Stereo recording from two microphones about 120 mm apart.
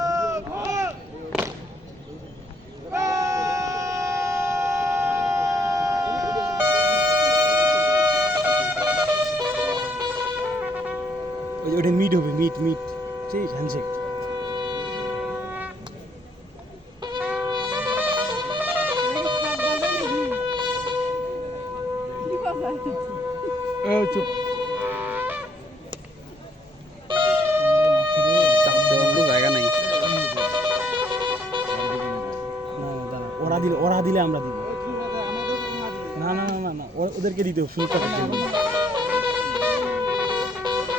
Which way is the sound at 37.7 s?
40° right (ahead or behind).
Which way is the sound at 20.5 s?
40° right (ahead or behind).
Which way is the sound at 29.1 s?
45° right (ahead or behind).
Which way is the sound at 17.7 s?
10° right (ahead or behind).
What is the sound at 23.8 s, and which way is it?
Speech, 15° left (ahead or behind).